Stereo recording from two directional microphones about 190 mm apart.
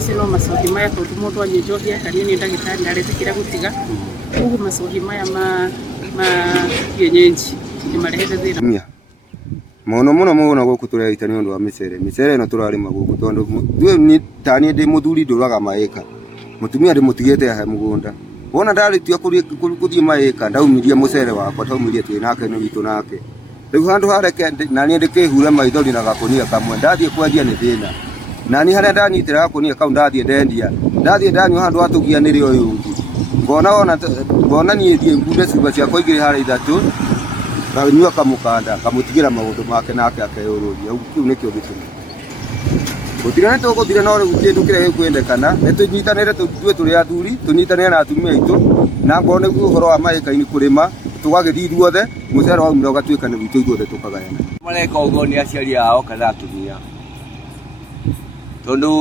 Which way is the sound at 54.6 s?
10° left (ahead or behind).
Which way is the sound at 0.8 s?
Centre (ahead or behind).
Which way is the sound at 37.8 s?
15° left (ahead or behind).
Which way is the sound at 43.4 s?
10° left (ahead or behind).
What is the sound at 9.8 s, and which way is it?
Speech, 10° left (ahead or behind).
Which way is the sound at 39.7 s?
20° left (ahead or behind).